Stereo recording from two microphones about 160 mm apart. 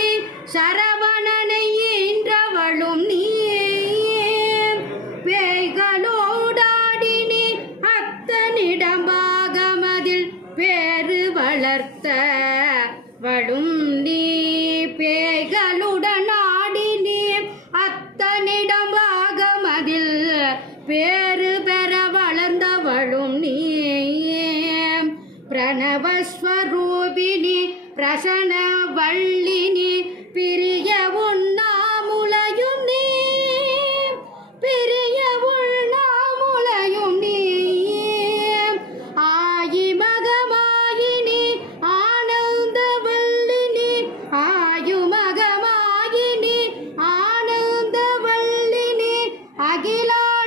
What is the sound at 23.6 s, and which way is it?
Carnatic music, 75° right (ahead or behind).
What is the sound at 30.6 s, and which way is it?
Female singing, 30° right (ahead or behind).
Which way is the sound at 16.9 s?
50° right (ahead or behind).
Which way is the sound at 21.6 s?
70° right (ahead or behind).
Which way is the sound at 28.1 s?
55° right (ahead or behind).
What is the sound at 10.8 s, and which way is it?
Music, 70° right (ahead or behind).